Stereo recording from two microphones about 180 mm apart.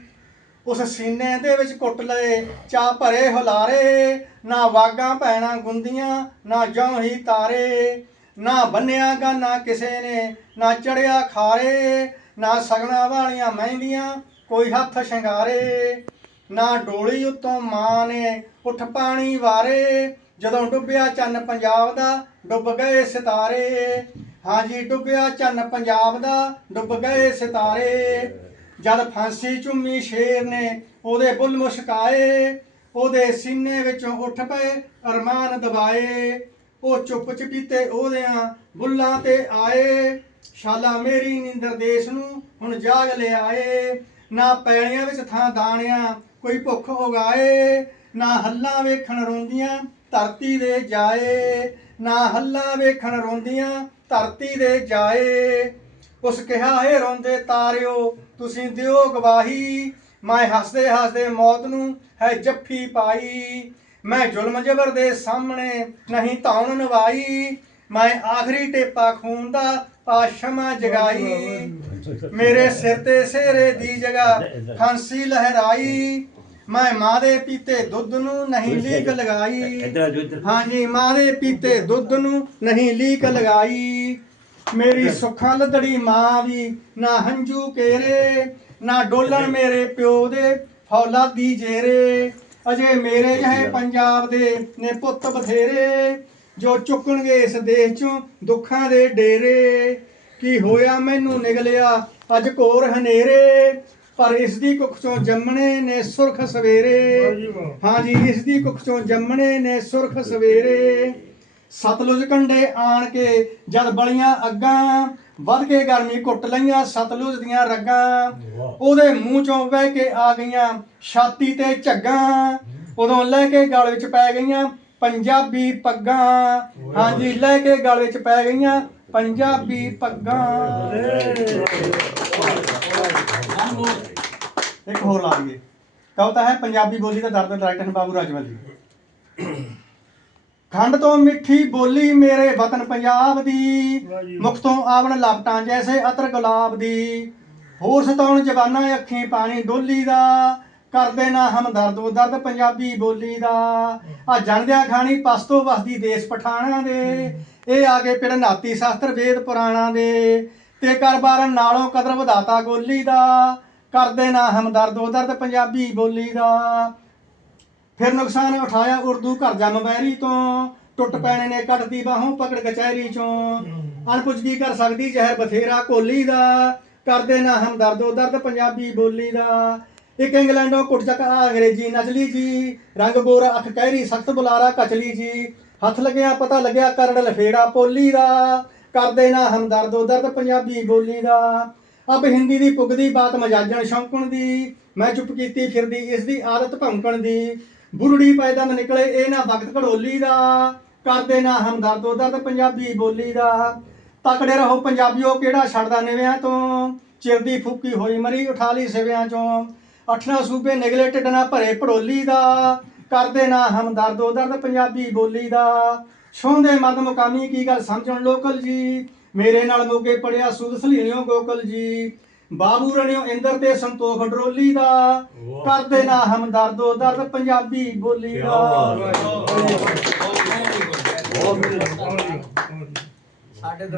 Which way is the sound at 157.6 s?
5° left (ahead or behind).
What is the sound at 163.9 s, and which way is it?
Speech, 10° right (ahead or behind).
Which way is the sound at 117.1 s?
Centre (ahead or behind).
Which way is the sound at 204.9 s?
Centre (ahead or behind).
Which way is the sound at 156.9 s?
10° left (ahead or behind).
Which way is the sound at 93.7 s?
25° left (ahead or behind).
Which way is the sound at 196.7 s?
55° left (ahead or behind).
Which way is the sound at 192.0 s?
45° left (ahead or behind).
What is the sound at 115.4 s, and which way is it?
A man's voice, 10° left (ahead or behind).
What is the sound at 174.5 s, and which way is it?
A man's voice, 50° left (ahead or behind).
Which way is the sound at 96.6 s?
40° left (ahead or behind).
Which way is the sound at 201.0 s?
30° left (ahead or behind).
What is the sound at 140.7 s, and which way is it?
A man's voice, centre (ahead or behind).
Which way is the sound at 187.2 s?
20° left (ahead or behind).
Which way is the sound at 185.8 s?
20° left (ahead or behind).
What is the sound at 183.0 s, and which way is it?
Speech, 35° left (ahead or behind).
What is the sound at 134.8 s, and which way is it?
A man's voice, 15° left (ahead or behind).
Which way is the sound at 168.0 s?
20° left (ahead or behind).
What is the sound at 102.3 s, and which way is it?
Speech, 45° left (ahead or behind).